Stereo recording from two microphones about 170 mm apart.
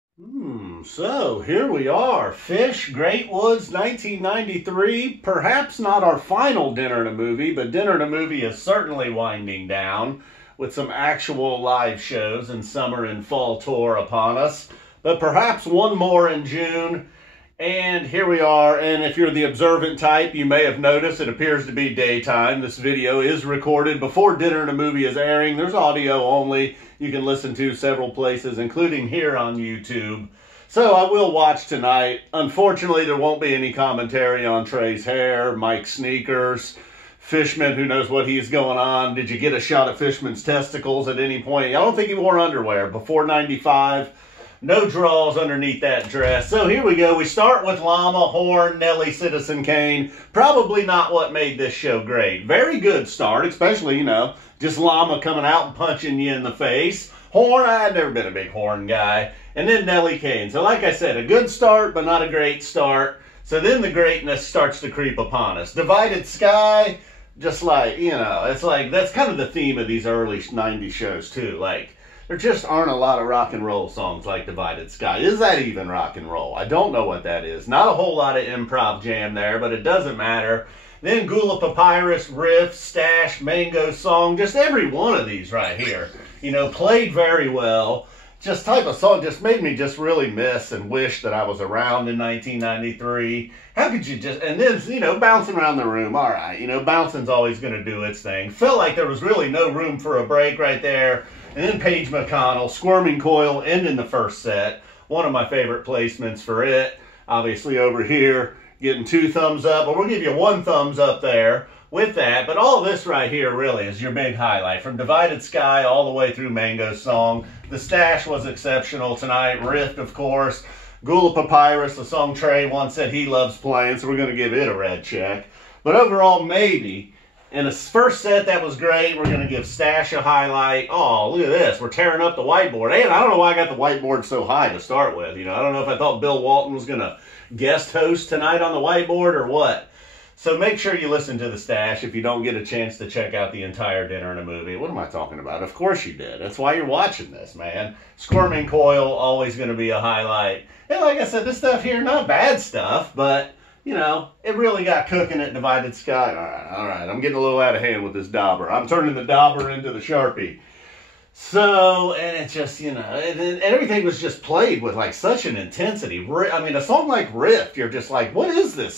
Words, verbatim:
Hmm, so here we are, Fish, Great Woods, nineteen ninety-three. Perhaps not our final Dinner and a Movie, but Dinner and a Movie is certainly winding down with some actual live shows and summer and fall tour upon us. But perhaps one more in June. And here we are, and if you're the observant type, you may have noticed it appears to be daytime. This video is recorded before Dinner and a Movie is airing. There's audio only. You can listen to several places, including here on YouTube. So I will watch tonight. Unfortunately, there won't be any commentary on Trey's hair, Mike's sneakers, Fishman, who knows what he's going on. Did you get a shot of Fishman's testicles at any point? I don't think he wore underwear before ninety-five. No draws underneath that dress. So here we go. We start with Llama, Horn, Nelly, Citizen Kane. Probably not what made this show great. Very good start, especially, you know, just Llama coming out and punching you in the face. Horn, I had never been a big Horn guy. And then Nelly, Kane. So like I said, a good start, but not a great start. So then the greatness starts to creep upon us. Divided Sky, just like, you know, it's like, that's kind of the theme of these early nineties shows too. Like, there just aren't a lot of rock and roll songs like Divided Sky. Is that even rock and roll? I don't know what that is. Not a whole lot of improv jam there, but it doesn't matter. Then Gula Papyrus, Riff, Stash, Mango Song, just every one of these right here, you know, played very well. Just type of song just made me just really miss and wish that I was around in nineteen ninety-three. How could you just, and then, you know, bouncing around the room, all right, you know, bouncing's always going to do its thing. Felt like there was really no room for a break right there. And then Paige McConnell, Squirming Coil, ending the first set. One of my favorite placements for it. Obviously over here, getting two thumbs up, but we'll give you one thumbs up there with that. But all this right here really is your big highlight. From Divided Sky all the way through Mango Song. The Stash was exceptional tonight. Rift, of course. Gula Papyrus, the song Trey once said he loves playing, so we're going to give it a red check. But overall, maybe. In the first set, that was great. We're going to give Stash a highlight. Oh, look at this. We're tearing up the whiteboard. And I don't know why I got the whiteboard so high to start with. You know, I don't know if I thought Bill Walton was going to guest host tonight on the whiteboard or what. So make sure you listen to the Stash if you don't get a chance to check out the entire Dinner and a Movie. What am I talking about? Of course you did. That's why you're watching this, man. Squirming Coil, always going to be a highlight. And like I said, this stuff here, not bad stuff, but you know, it really got cooking at Divided Sky. All right, all right. I'm getting a little out of hand with this dauber. I'm turning the dauber into the Sharpie. So, and it just, you know, and, and everything was just played with like such an intensity. I mean, a song like Rift, you're just like, what is this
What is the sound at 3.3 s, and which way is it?
Speech, 15° right (ahead or behind).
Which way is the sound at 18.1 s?
15° right (ahead or behind).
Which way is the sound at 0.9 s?
15° right (ahead or behind).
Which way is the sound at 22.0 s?
15° right (ahead or behind).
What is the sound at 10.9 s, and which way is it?
Speech, 10° right (ahead or behind).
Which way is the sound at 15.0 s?
15° right (ahead or behind).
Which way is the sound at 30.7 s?
15° right (ahead or behind).